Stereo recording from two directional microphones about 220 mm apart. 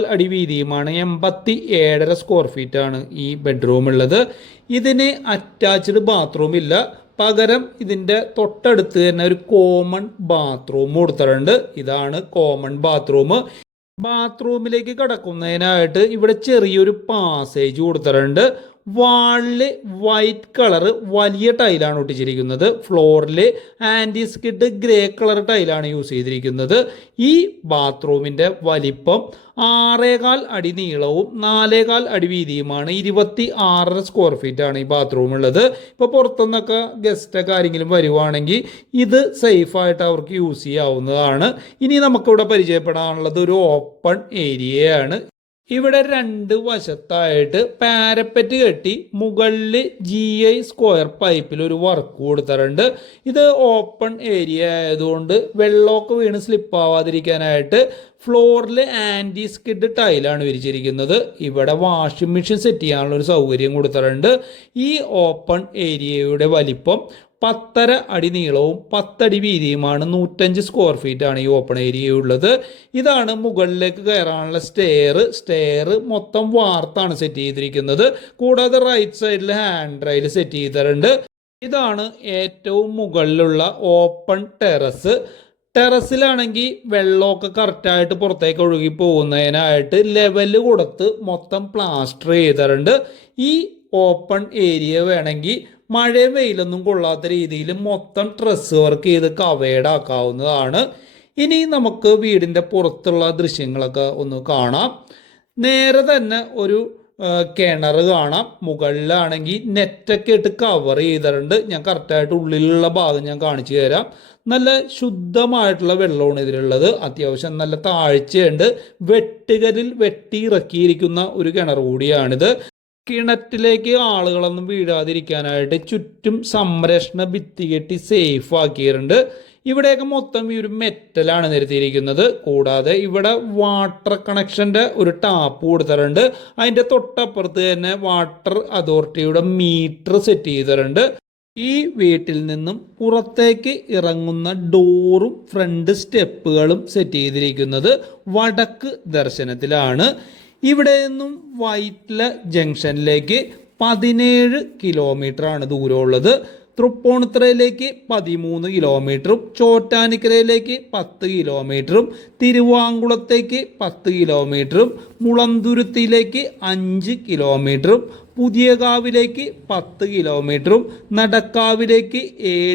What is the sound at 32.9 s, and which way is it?
Speech, 20° left (ahead or behind).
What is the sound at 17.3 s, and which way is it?
Speech, 60° left (ahead or behind).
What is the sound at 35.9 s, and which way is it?
Speech, 20° left (ahead or behind).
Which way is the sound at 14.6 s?
60° left (ahead or behind).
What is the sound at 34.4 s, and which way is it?
Speech, 60° left (ahead or behind).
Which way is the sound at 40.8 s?
25° left (ahead or behind).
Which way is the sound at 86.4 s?
25° left (ahead or behind).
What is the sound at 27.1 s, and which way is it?
Speech, 20° left (ahead or behind).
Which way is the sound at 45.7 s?
30° left (ahead or behind).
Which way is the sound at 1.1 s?
25° left (ahead or behind).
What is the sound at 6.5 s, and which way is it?
Speech, 60° left (ahead or behind).